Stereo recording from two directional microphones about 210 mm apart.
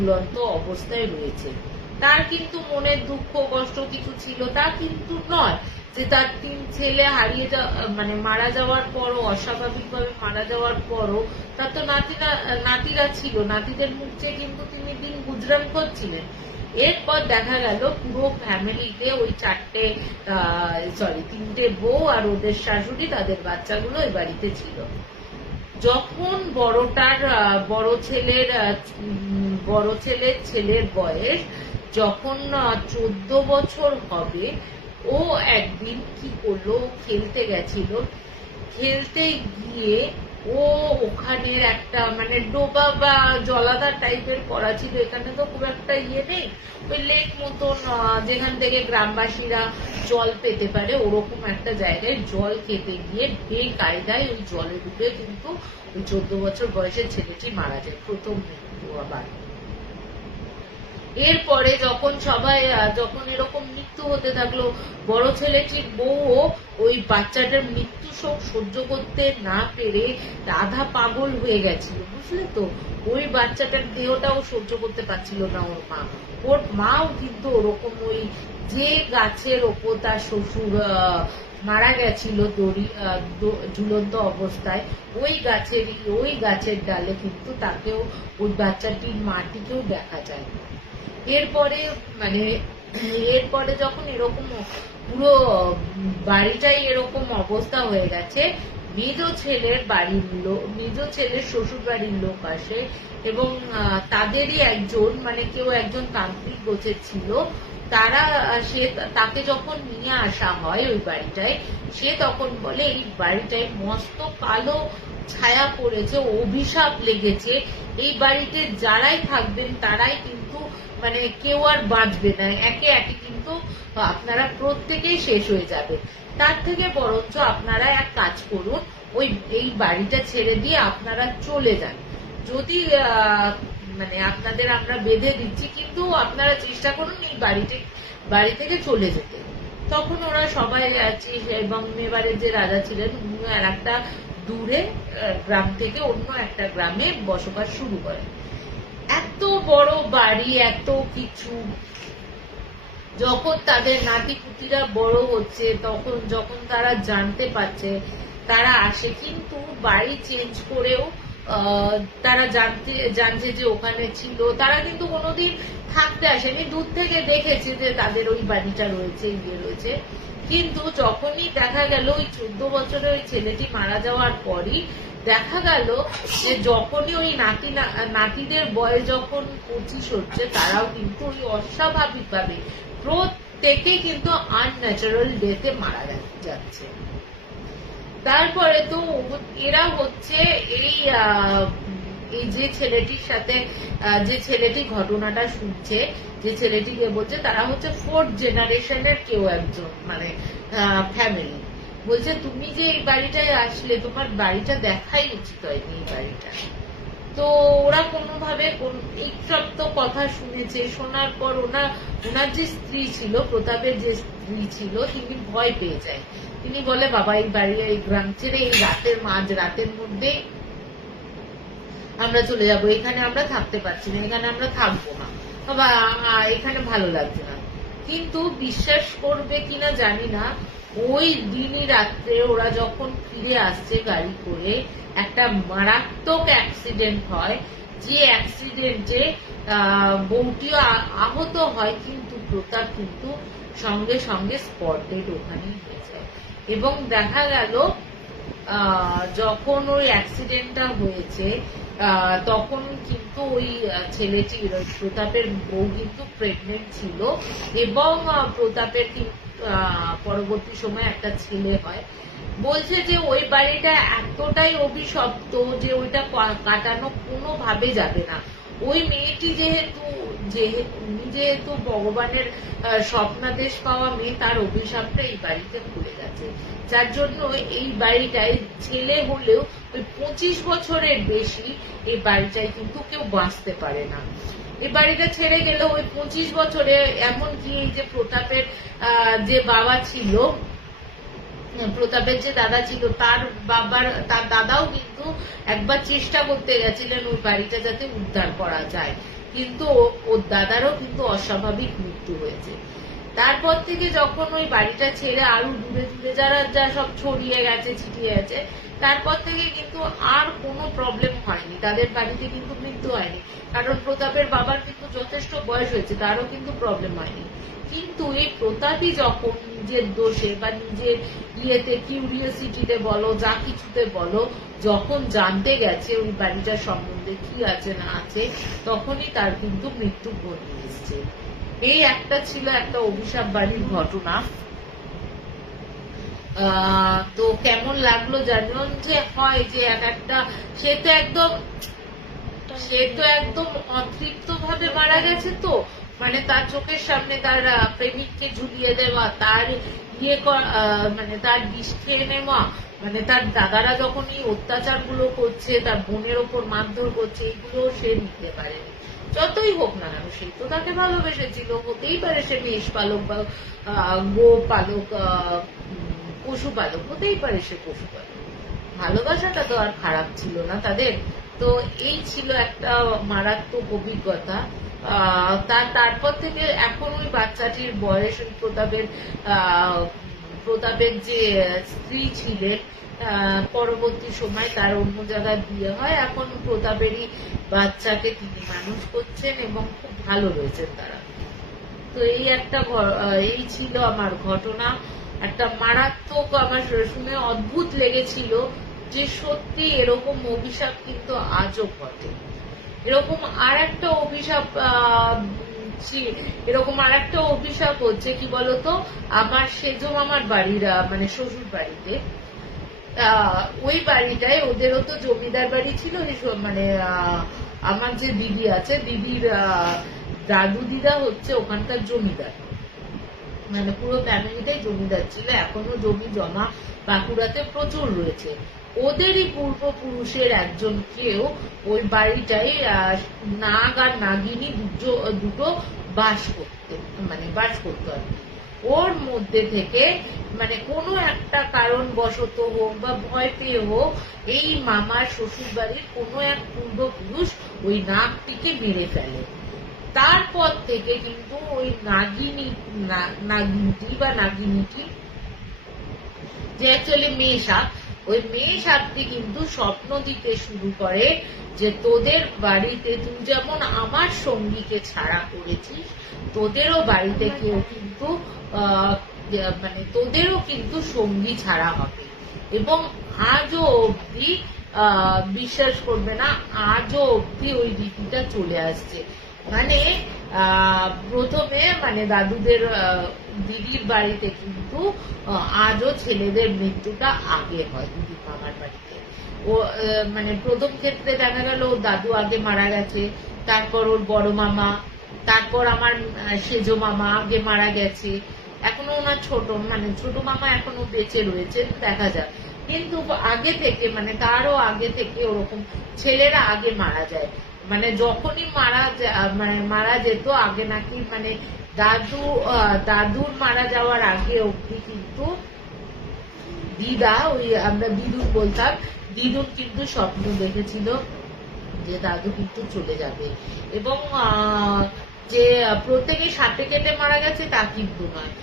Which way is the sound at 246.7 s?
15° right (ahead or behind).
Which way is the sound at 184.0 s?
15° right (ahead or behind).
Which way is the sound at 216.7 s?
15° right (ahead or behind).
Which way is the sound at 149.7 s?
15° right (ahead or behind).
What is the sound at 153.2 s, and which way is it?
A woman's voice, 15° right (ahead or behind).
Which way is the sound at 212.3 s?
15° right (ahead or behind).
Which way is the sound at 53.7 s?
15° right (ahead or behind).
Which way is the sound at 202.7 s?
15° right (ahead or behind).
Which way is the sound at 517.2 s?
15° right (ahead or behind).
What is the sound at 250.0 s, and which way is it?
A woman's voice, 15° right (ahead or behind).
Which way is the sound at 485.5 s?
15° right (ahead or behind).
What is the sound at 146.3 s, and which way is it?
A woman's voice, 15° right (ahead or behind).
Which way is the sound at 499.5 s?
10° right (ahead or behind).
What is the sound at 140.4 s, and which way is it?
A woman's voice, 15° right (ahead or behind).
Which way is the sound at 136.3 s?
15° right (ahead or behind).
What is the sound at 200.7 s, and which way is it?
A woman's voice, 15° right (ahead or behind).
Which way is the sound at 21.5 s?
15° right (ahead or behind).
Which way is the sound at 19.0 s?
15° right (ahead or behind).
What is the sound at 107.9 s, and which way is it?
A woman's voice, 15° right (ahead or behind).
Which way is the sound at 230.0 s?
15° right (ahead or behind).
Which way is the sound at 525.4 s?
15° right (ahead or behind).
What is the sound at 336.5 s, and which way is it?
A woman's voice, 15° right (ahead or behind).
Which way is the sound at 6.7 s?
15° right (ahead or behind).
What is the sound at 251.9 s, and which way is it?
A woman's voice, 15° right (ahead or behind).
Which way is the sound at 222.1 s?
15° right (ahead or behind).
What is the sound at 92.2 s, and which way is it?
A woman's voice, 15° right (ahead or behind).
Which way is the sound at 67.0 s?
15° right (ahead or behind).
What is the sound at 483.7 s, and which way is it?
A woman's voice, 15° right (ahead or behind).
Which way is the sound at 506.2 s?
15° right (ahead or behind).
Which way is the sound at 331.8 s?
15° right (ahead or behind).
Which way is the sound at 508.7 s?
15° right (ahead or behind).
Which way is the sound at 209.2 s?
15° right (ahead or behind).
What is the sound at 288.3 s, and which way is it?
A woman's voice, 15° right (ahead or behind).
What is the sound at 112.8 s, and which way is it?
A woman's voice, 15° right (ahead or behind).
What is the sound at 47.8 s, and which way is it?
A woman's voice, 15° right (ahead or behind).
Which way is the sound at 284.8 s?
15° right (ahead or behind).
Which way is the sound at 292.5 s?
15° right (ahead or behind).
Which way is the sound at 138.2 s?
15° right (ahead or behind).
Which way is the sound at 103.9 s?
15° right (ahead or behind).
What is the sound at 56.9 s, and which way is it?
A woman's voice, 15° right (ahead or behind).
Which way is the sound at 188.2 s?
15° right (ahead or behind).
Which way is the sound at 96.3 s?
15° right (ahead or behind).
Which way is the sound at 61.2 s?
15° right (ahead or behind).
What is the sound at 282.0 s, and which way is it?
A woman's voice, 15° right (ahead or behind).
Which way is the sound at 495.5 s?
15° right (ahead or behind).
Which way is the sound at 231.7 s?
15° right (ahead or behind).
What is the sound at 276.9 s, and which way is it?
A woman's voice, 15° right (ahead or behind).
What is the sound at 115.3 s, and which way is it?
A woman's voice, 15° right (ahead or behind).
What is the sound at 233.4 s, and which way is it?
A woman's voice, 15° right (ahead or behind).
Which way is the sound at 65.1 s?
15° right (ahead or behind).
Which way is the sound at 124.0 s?
15° right (ahead or behind).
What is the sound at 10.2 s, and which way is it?
A woman's voice, 15° right (ahead or behind).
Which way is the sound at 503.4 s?
15° right (ahead or behind).